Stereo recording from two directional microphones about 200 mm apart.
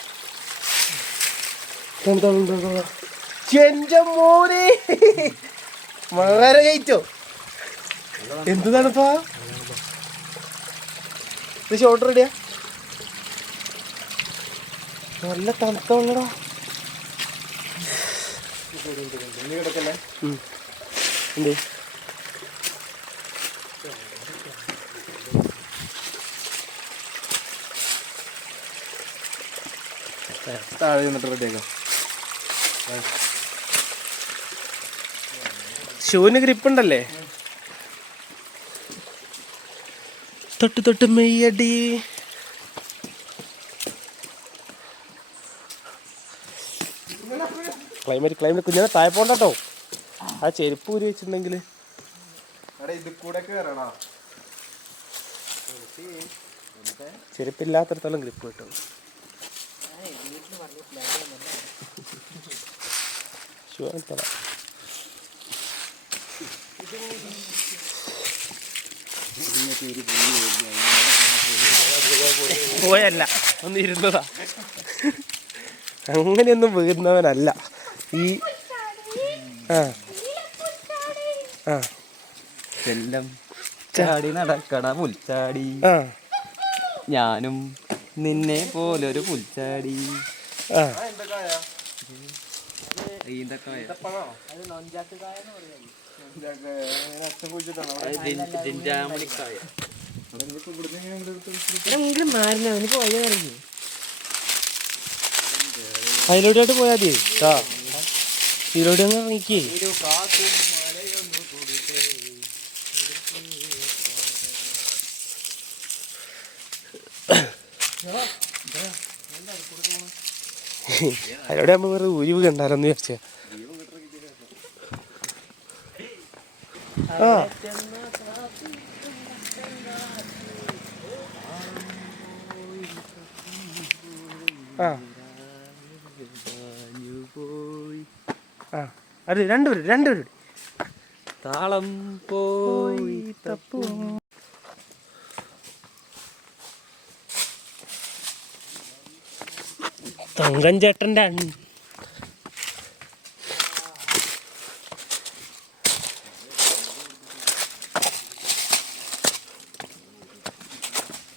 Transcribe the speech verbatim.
എന്റെ മോനെ മാര കഴിച്ചോ എന്ത് തണുപ്പാ ഇത് ഷോട്ട് റെഡിയാ നല്ല തണുപ്പാണല്ലോ കിടക്കല്ലേ എന്തേ താഴെ നിന്നിട്ട് റെഡിയാക്കാം ഷൂവിന് ഗ്രിപ്പുണ്ടല്ലേ തൊട്ട് തൊട്ട് മെയ്യടി ക്ലൈമറ്റ് ക്ലൈമറ്റ് കുഞ്ഞാനെ താഴെ പോണ്ടോ ആ ചെരുപ്പ് ഊരി വെച്ചിട്ടുണ്ടെങ്കിൽ ചെരുപ്പില്ലാത്തടത്തോളം ഗ്രിപ്പ് കിട്ടും ഷൂ തരാം പോയല്ല ഒന്ന് ഇരുന്നതാ അങ്ങനെയൊന്നും വീഴുന്നവനല്ല ഈ ആ ആ ചെല്ലം ചാടി നടക്കട പുൽച്ചാടി ഞാനും നിന്നെ പോലൊരു പുൽച്ചാടി ആ അതിലോട്ടായിട്ട് പോയാ മതി ആ ഇതിലോട്ട് അങ്ങ് ഇറങ്ങിക്കേ അതിലൂടെ ആകുമ്പോ വേറെ ഉരിവ് കണ്ടാലെന്ന് വിചാരിച്ച ആ ആ ആ അത് രണ്ടുപേരും രണ്ടുപേരും താളം പോയി തപ്പും തങ്കം ചേട്ടൻ്റെ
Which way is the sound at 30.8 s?
20° right (ahead or behind).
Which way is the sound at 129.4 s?
55° left (ahead or behind).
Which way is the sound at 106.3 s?
30° left (ahead or behind).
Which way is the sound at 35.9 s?
15° left (ahead or behind).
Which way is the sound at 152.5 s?
Centre (ahead or behind).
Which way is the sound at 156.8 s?
5° right (ahead or behind).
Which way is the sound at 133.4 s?
35° left (ahead or behind).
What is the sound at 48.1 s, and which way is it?
Speech, 30° left (ahead or behind).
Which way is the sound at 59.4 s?
25° left (ahead or behind).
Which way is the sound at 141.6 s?
25° left (ahead or behind).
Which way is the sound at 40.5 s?
30° left (ahead or behind).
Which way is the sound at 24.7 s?
50° left (ahead or behind).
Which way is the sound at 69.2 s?
20° left (ahead or behind).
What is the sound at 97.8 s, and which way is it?
Speech, 5° left (ahead or behind).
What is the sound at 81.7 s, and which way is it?
Speech, 15° left (ahead or behind).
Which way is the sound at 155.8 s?
5° left (ahead or behind).